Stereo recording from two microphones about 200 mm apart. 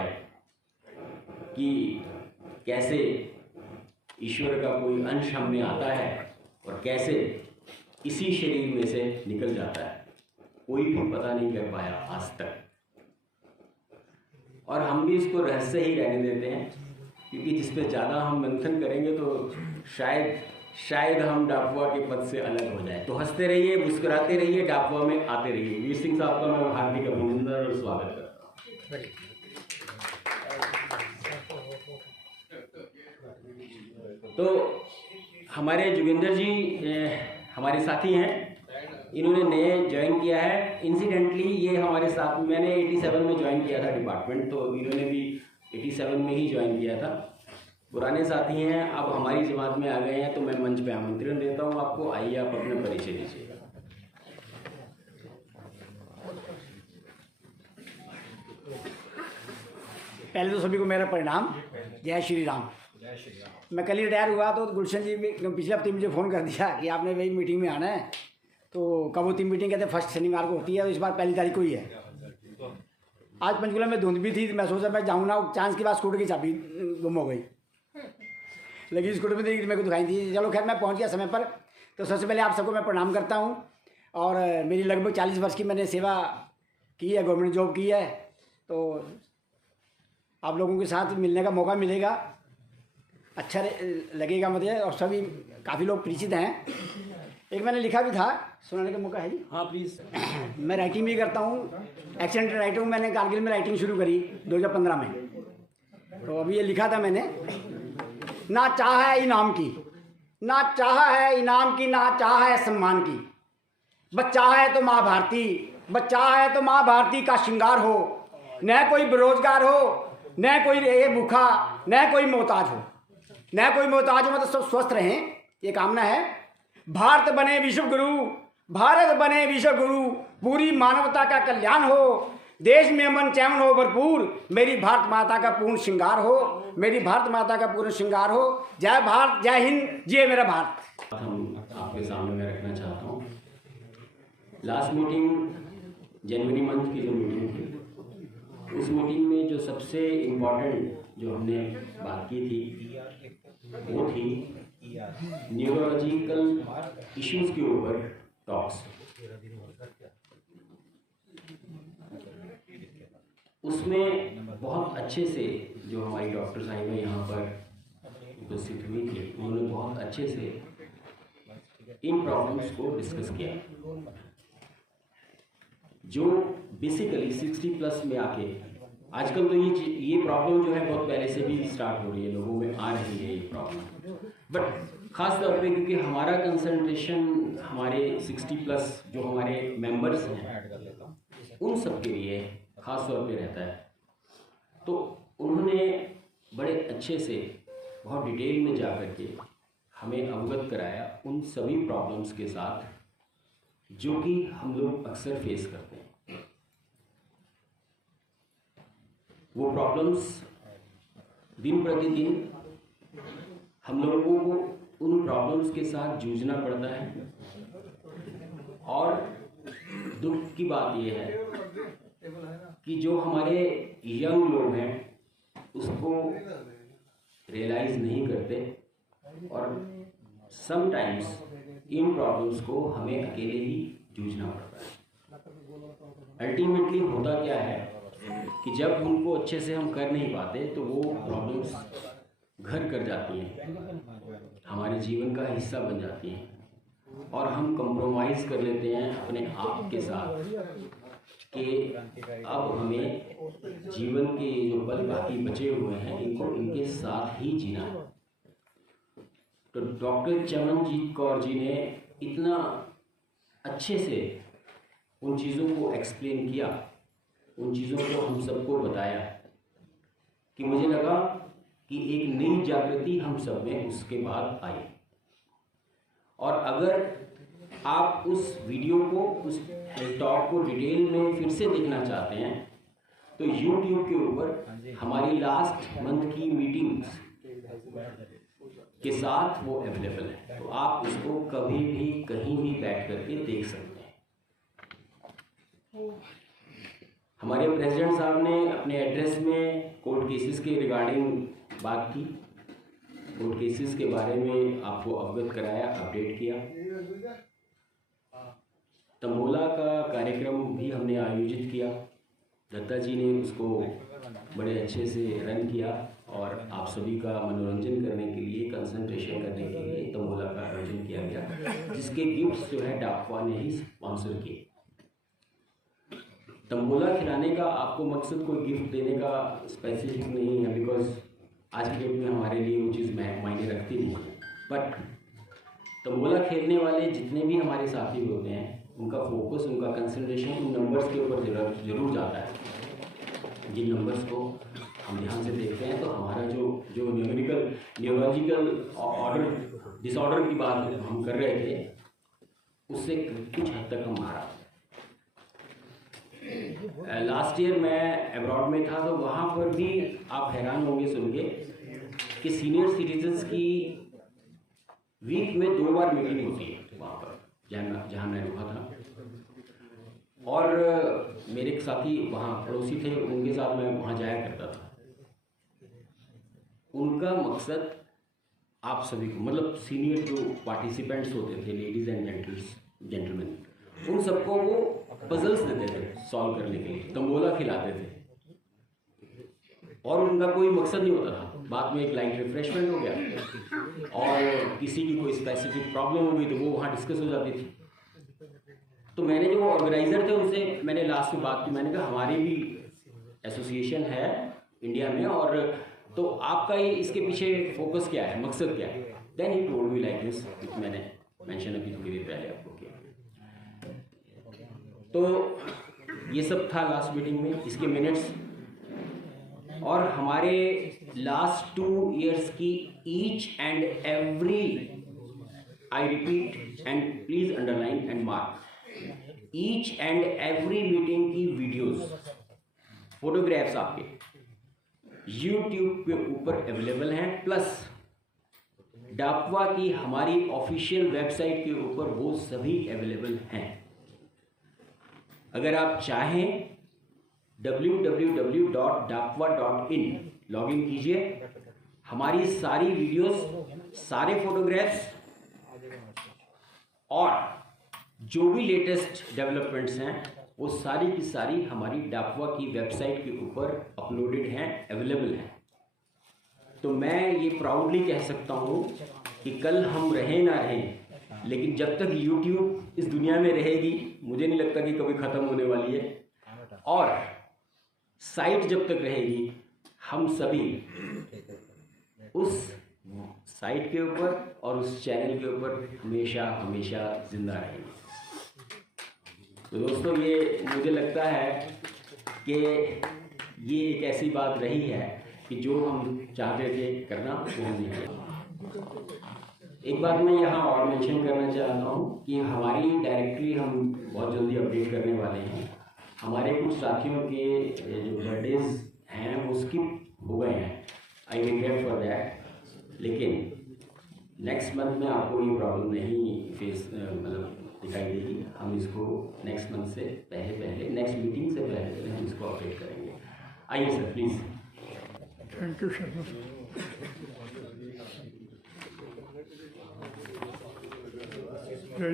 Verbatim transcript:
कि कैसे ईश्वर का कोई अंश हम में आता है और कैसे इसी शरीर में से निकल जाता है, कोई भी पता नहीं कर पाया आज तक। और हम भी इसको रहस्य ही रहने देते हैं, क्योंकि जिस पे ज़्यादा हम मंथन करेंगे तो शायद शायद हम डाकुआ के पद से अलग हो जाए। तो हंसते रहिए, मुस्कुराते रहिए, डाकुआ में आते रहिए। वीर सिंह साहब का मैं हार्दिक अभिनंदन और स्वागत करता हूँ। तो हमारे जोगिंदर जी हमारे साथी हैं, इन्होंने नए ज्वाइन किया है। इंसिडेंटली ये हमारे साथ, मैंने सत्तासी में ज्वाइन किया था डिपार्टमेंट, तो इन्होंने भी सत्तासी में ही ज्वाइन किया था। पुराने साथी हैं, अब हमारी जमात में आ गए हैं, तो मैं मंच पे आमंत्रण देता हूँ आपको। आइए आप अपना परिचय दीजिएगा। पहले तो सभी को मेरा परिणाम, जय श्री राम। जय श्री राम। मैं कल ही रिटायर हुआ तो गुलशन जी पिछले हफ्ते मुझे फ़ोन कर दिया कि आपने वही मीटिंग में आना है। तो कब होती मीटिंग, कहते फर्स्ट शनिवार को होती है, तो इस बार पहली तारीख को ही है। आज पंचकुला में धुंध भी थी, तो मैं सोचा मैं जाऊँ ना, चांस के बाद स्कूटर की चाबी गुम हो गई, लेकिन स्कूटर में मेरे को दिखाई दी। चलो खैर मैं पहुंच गया समय पर। तो सबसे पहले आप सबको मैं प्रणाम करता हूं। और मेरी लगभग चालीस वर्ष की मैंने सेवा की है, गवर्नमेंट जॉब की है, तो आप लोगों के साथ मिलने का मौका मिलेगा, अच्छा लगेगा मुझे। और सभी काफ़ी लोग परिचित हैं। एक मैंने लिखा भी था, सुनाने का मौका है जी? हाँ प्लीज़। मैं राइटिंग भी करता हूँ, एक्सीडेंट राइटर हूँ। मैंने कारगिल में राइटिंग शुरू करी दो हज़ार पंद्रह में। तो अभी ये लिखा था मैंने, ना चाह है इनाम की, ना चाह है इनाम की, ना चाह है सम्मान की, बच्चा है तो माँ भारती, बच्चा है तो माँ भारती का श्रृंगार हो, न कोई बेरोजगार हो, न कोई रहे भूखा, न कोई मोहताज हो, न कोई मोहताज हो, मतलब सब स्वस्थ रहें, ये कामना है। भारत बने विश्व गुरु, भारत बने विश्व गुरु, पूरी मानवता का कल्याण हो, देश में अमन चैन हो भरपूर, मेरी भारत माता का पूर्ण श्रृंगार हो, मेरी भारत माता का पूर्ण श्रृंगार हो। जय भारत, जय हिंद, जय मेरा भारत। हम आपके सामने मैं रखना चाहता हूँ, लास्ट मीटिंग जनवरी मंथ की जो मीटिंग थी, उस मीटिंग में जो सबसे इम्पोर्टेंट जो हमने बात की थी वो थी न्यूरोलॉजिकल इश्यूज के ऊपर टॉक्स। उसमें बहुत अच्छे से जो हमारी डॉक्टर साहिबा यहाँ पर उपस्थित हुई थी, उन्होंने बहुत अच्छे से इन प्रॉब्लम्स को डिस्कस किया, जो बेसिकली साठ प्लस में आके आजकल तो ये ये प्रॉब्लम जो है बहुत पहले से भी स्टार्ट हो रही है, लोगों में आ रही है ये प्रॉब्लम, बट ख़ास तौर पे क्योंकि हमारा कंसंट्रेशन हमारे साठ प्लस जो हमारे मेंबर्स हैं उन सब के लिए ख़ास तौर पे रहता है। तो उन्होंने बड़े अच्छे से बहुत डिटेल में जा कर के हमें अवगत कराया उन सभी प्रॉब्लम्स के साथ जो कि हम लोग अक्सर फेस करते हैं। वो प्रॉब्लम्स दिन प्रतिदिन हम लोगों को उन प्रॉब्लम्स के साथ जूझना पड़ता है। और दुख की बात यह है कि जो हमारे यंग लोग हैं उसको रियलाइज़ नहीं करते और समटाइम्स इन प्रॉब्लम्स को हमें अकेले ही जूझना पड़ता है। अल्टीमेटली होता क्या है कि जब उनको अच्छे से हम कर नहीं पाते तो वो प्रॉब्लम्स घर कर जाती हैं, हमारे जीवन का हिस्सा बन जाती हैं और हम कंप्रोमाइज़ कर लेते हैं अपने आप के साथ कि अब हमें जीवन के जो पल बाकी बचे हुए हैं इनको इनके साथ ही जीना है। तो डॉक्टर चमनजीत कौर जी ने इतना अच्छे से उन चीज़ों को एक्सप्लेन किया, उन चीज़ों को हम सबको बताया कि मुझे लगा कि एक नई जागृति हम सब में उसके बाद आई। और अगर आप उस वीडियो को, उस टॉक को डिटेल में फिर से देखना चाहते हैं तो यूट्यूब के ऊपर हमारी लास्ट मंथ की मीटिंग्स के साथ वो अवेलेबल है, तो आप उसको कभी भी कहीं भी बैठ करके देख सकते हैं। हमारे प्रेसिडेंट साहब ने अपने एड्रेस में कोर्ट केसेस के रिगार्डिंग बात की, कोर्ट केसेस के बारे में आपको अवगत कराया, अपडेट किया। तंबोला का कार्यक्रम भी हमने आयोजित किया, दत्ता जी ने उसको बड़े अच्छे से रन किया और आप सभी का मनोरंजन करने के लिए, कंसंट्रेशन करने के लिए तंबोला का आयोजन किया गया, जिसके गिफ्ट्स जो है डाकवा ने ही स्पॉन्सर किए। तंबोला खिलाने का आपको मकसद कोई गिफ्ट देने का स्पेसिफिक नहीं है, बिकॉज आज के डेट में हमारे लिए वो चीज़ मायने रखती नहीं है। बट तंबोला खेलने वाले जितने भी हमारे साथी होते हैं, उनका फोकस, उनका कंसंट्रेशन उन नंबर्स के ऊपर जरूर जरूर जाता है। जिन नंबर्स को हम ध्यान से देखते हैं तो हमारा जो जो न्यूमेरिकल न्यूरोलॉजिकल ऑर्डर डिसऑर्डर की बात हम कर रहे थे, उससे कुछ हद तक हम हारा। लास्ट ईयर मैं अब्रॉड में था, तो वहाँ पर भी आप हैरान होंगे सुन के कि सीनियर सिटीजन्स की वीक में दो बार मीटिंग होती है वहाँ पर, जहाँ जहाँ मैं रुका था। और मेरे एक साथी वहाँ पड़ोसी थे, उनके साथ मैं वहाँ जाया करता था। उनका मकसद आप सभी को, मतलब सीनियर जो पार्टिसिपेंट्स होते थे, लेडीज़ एंड जेंटल्स जेंटलमैन, उन सबको वो पजल्स देते थे सॉल्व करने के लिए, तंबोला खिलाते थे। और उनका कोई मकसद नहीं होता था, बाद में एक लाइट रिफ्रेशमेंट हो गया और किसी की कोई स्पेसिफिक प्रॉब्लम हो गई तो वो वहाँ डिस्कस हो जाती थी। तो मैंने जो ऑर्गेनाइज़र थे उनसे मैंने लास्ट में बात की, मैंने कहा हमारी भी एसोसिएशन है इंडिया में, और तो आपका ये इसके पीछे फोकस क्या है, मकसद क्या है? Then he told me like this, which मैंने मेंशन अभी थोड़ी देर पहले आपको किया। तो ये सब था लास्ट मीटिंग में, इसके मिनट्स और हमारे लास्ट टू इयर्स की each and every, I repeat and please underline and mark, each and every meeting की वीडियोस, फोटोग्राफ्स आपके यूट्यूब पे ऊपर अवेलेबल हैं, प्लस डाकवा की हमारी ऑफिशियल वेबसाइट के ऊपर वो सभी अवेलेबल हैं। अगर आप चाहें W W W dot डाकवा dot in log in कीजिए, हमारी सारी वीडियोस, सारे फोटोग्राफ्स और जो भी लेटेस्ट डेवलपमेंट्स हैं वो सारी की सारी हमारी डाकवा की वेबसाइट के ऊपर अपलोडेड हैं, अवेलेबल हैं। तो मैं ये प्राउडली कह सकता हूँ कि कल हम रहें ना रहें, लेकिन जब तक यूट्यूब इस दुनिया में रहेगी, मुझे नहीं लगता कि कभी ख़त्म होने वाली है, और साइट जब तक रहेगी, हम सभी उस साइट के ऊपर और उस चैनल के ऊपर हमेशा हमेशा जिंदा रहेंगे। तो दोस्तों, ये मुझे लगता है कि ये एक ऐसी बात रही है कि जो हम चाहते थे करना वो नहीं किया। एक बात मैं यहाँ और मेंशन करना चाहता हूँ कि हमारी डायरेक्टरी हम बहुत जल्दी अपडेट करने वाले हैं। हमारे कुछ साथियों के जो बर्थडेज हैं वो स्किप हो गए हैं, आई रिग्रेट फॉर दैट, लेकिन नेक्स्ट मंथ में आपको ये प्रॉब्लम नहीं फेस मतलब दिखाई देगी। हम इसको नेक्स्ट मंथ से पहले पहले नेक्स्ट मीटिंग से पहले पहले हम इसको अपडेट करेंगे। आइए sir please. Thank you sir.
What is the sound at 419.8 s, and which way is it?
Speech, 5° left (ahead or behind).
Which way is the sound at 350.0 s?
5° left (ahead or behind).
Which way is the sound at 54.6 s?
5° left (ahead or behind).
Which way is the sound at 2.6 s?
Centre (ahead or behind).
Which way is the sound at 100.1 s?
Centre (ahead or behind).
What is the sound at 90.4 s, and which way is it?
A man's voice, centre (ahead or behind).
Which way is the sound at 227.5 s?
Centre (ahead or behind).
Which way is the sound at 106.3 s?
Centre (ahead or behind).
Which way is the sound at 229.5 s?
Centre (ahead or behind).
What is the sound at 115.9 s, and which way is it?
A man's voice, centre (ahead or behind).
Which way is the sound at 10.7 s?
5° left (ahead or behind).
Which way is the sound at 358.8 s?
Centre (ahead or behind).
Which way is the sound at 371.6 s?
5° left (ahead or behind).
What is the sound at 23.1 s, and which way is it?
Speech, 5° left (ahead or behind).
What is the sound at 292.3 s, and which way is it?
Speech, centre (ahead or behind).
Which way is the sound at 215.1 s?
5° left (ahead or behind).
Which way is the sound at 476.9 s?
5° left (ahead or behind).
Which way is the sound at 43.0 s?
5° left (ahead or behind).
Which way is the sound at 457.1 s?
5° left (ahead or behind).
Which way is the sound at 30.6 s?
15° left (ahead or behind).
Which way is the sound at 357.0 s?
5° left (ahead or behind).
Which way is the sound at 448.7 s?
5° left (ahead or behind).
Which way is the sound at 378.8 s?
5° left (ahead or behind).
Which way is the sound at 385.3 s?
Centre (ahead or behind).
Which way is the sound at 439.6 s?
5° left (ahead or behind).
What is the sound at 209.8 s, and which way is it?
A man's voice, 5° left (ahead or behind).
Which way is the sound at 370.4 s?
5° left (ahead or behind).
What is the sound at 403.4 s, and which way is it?
A man's voice, 5° left (ahead or behind).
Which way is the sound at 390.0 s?
Centre (ahead or behind).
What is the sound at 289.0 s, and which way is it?
Speech, 5° left (ahead or behind).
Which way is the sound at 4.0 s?
5° left (ahead or behind).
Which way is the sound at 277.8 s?
5° left (ahead or behind).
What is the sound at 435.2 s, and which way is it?
Speech, 5° left (ahead or behind).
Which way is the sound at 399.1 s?
5° left (ahead or behind).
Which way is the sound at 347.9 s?
5° left (ahead or behind).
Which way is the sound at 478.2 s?
5° left (ahead or behind).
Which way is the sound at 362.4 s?
5° left (ahead or behind).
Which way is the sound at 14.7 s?
Centre (ahead or behind).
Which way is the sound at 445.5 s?
5° left (ahead or behind).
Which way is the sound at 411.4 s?
5° left (ahead or behind).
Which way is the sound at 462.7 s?
5° left (ahead or behind).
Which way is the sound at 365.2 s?
5° left (ahead or behind).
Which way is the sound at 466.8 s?
5° left (ahead or behind).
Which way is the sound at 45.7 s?
5° left (ahead or behind).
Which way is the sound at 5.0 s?
Centre (ahead or behind).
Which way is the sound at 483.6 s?
5° left (ahead or behind).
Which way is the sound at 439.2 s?
5° left (ahead or behind).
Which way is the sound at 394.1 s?
Centre (ahead or behind).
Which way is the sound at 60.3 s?
Centre (ahead or behind).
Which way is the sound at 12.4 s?
Centre (ahead or behind).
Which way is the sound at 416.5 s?
5° left (ahead or behind).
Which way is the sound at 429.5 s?
5° left (ahead or behind).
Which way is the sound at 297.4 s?
5° left (ahead or behind).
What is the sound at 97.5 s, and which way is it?
A man's voice, centre (ahead or behind).